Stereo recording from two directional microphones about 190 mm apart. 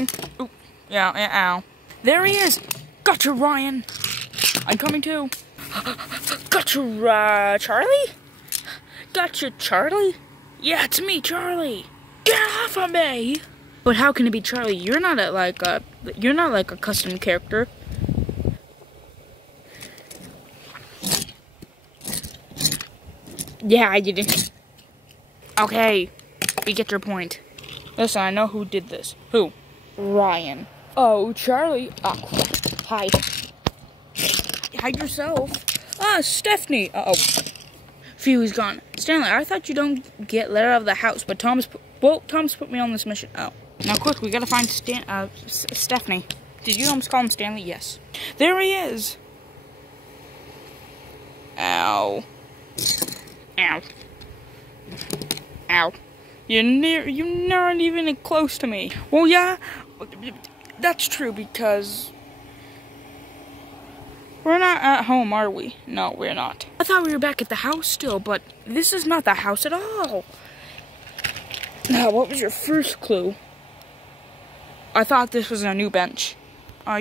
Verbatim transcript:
Ooh, yeah, yeah, ow. There he is! Gotcha, Ryan! I'm coming too. Gotcha, uh, Charlie? Gotcha, Charlie? Yeah, it's me, Charlie! Get off of me! But how can it be Charlie? You're not a, like a, you're not like a custom character. Yeah, I didn't. Okay, we get your point. Listen, I know who did this. Who? Ryan. Oh, Charlie. Oh, crap. Hide. Hide yourself. Ah, Stephanie. Uh-oh. Phew, he's gone. Stanley, I thought you don't get let out of the house, but Tom's put, well, Tom's put me on this mission. Oh. Now, quick, we gotta find Stan, uh, S Stephanie. Did you almost call him Stanley? Yes. There he is. Ow. Ow. Ow. You're near, you're not even close to me. Well, yeah, that's true because we're not at home, are we? No, we're not. I thought we were back at the house still, but this is not the house at all. Now, what was your first clue? I thought this was a new bench.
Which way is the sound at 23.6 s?
Centre (ahead or behind).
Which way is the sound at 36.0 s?
Centre (ahead or behind).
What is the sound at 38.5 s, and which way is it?
Speech, 5° right (ahead or behind).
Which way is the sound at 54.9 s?
15° left (ahead or behind).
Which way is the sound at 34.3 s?
15° left (ahead or behind).